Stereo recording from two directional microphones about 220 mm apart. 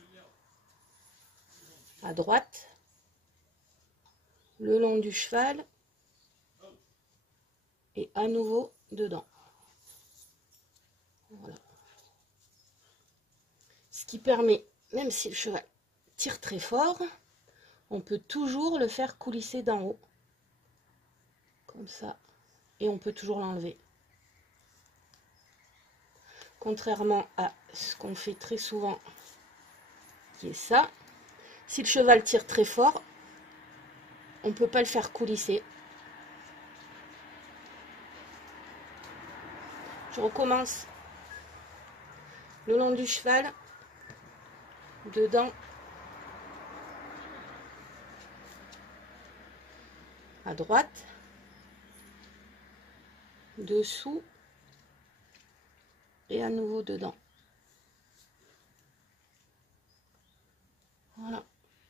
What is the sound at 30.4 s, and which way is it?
Speech, 30° right (ahead or behind).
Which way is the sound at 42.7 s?
35° right (ahead or behind).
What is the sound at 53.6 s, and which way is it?
Speech, 30° right (ahead or behind).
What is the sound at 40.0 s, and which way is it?
Speech, 35° right (ahead or behind).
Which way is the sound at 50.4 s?
35° right (ahead or behind).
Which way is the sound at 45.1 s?
35° right (ahead or behind).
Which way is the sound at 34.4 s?
35° right (ahead or behind).